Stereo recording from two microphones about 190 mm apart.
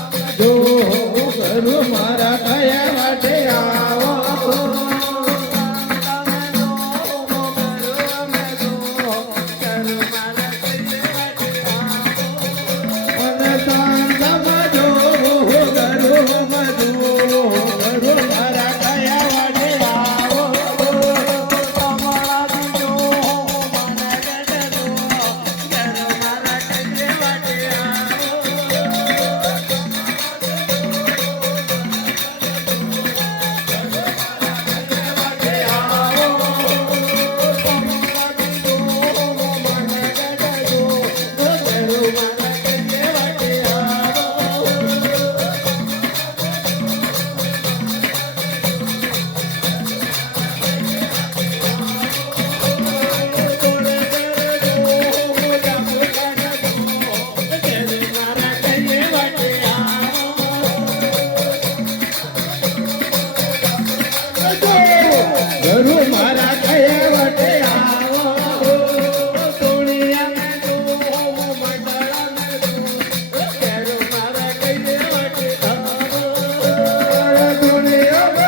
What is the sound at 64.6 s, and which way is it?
Music, 45° left (ahead or behind).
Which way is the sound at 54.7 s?
45° left (ahead or behind).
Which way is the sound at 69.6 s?
45° left (ahead or behind).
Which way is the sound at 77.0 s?
50° left (ahead or behind).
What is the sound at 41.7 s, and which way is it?
Music, 40° left (ahead or behind).